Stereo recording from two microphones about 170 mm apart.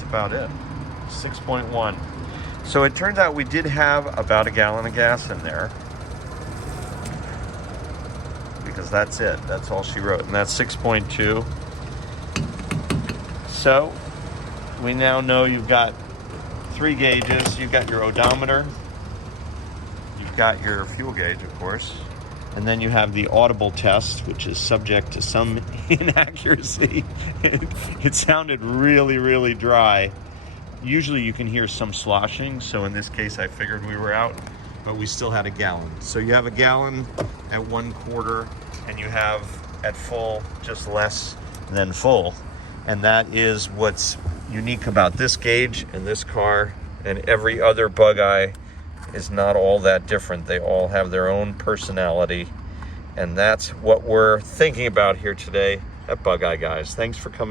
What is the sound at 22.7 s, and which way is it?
Speech, 35° left (ahead or behind).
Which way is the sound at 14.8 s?
30° left (ahead or behind).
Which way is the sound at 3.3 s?
15° left (ahead or behind).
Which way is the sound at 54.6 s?
5° right (ahead or behind).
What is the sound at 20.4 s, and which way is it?
Speech, 20° left (ahead or behind).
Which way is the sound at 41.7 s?
30° left (ahead or behind).